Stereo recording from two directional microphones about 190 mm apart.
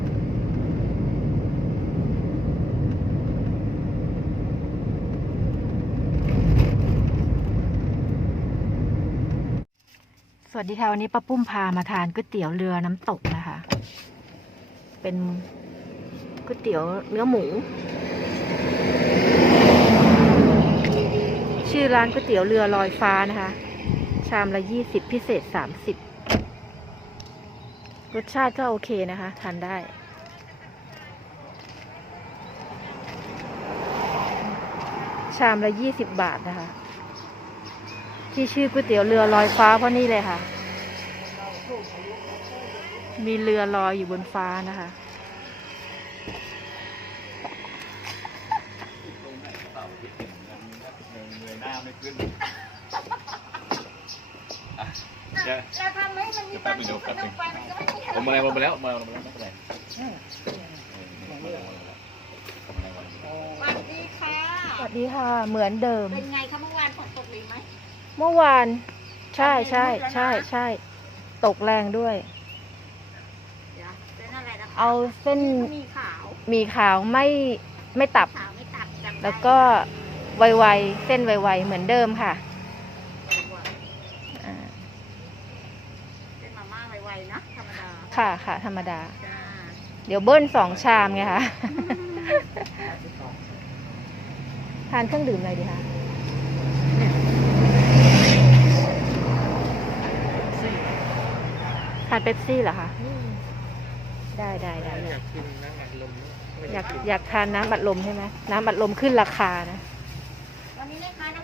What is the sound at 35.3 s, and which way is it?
A woman's voice, 15° left (ahead or behind).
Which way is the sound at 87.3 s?
Centre (ahead or behind).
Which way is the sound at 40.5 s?
55° right (ahead or behind).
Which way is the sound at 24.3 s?
10° right (ahead or behind).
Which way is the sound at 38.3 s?
5° left (ahead or behind).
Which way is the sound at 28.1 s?
Centre (ahead or behind).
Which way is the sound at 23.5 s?
50° right (ahead or behind).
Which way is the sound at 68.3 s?
Centre (ahead or behind).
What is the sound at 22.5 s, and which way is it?
Speech, centre (ahead or behind).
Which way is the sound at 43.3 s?
Centre (ahead or behind).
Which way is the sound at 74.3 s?
10° right (ahead or behind).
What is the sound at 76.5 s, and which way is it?
A woman's voice, 5° left (ahead or behind).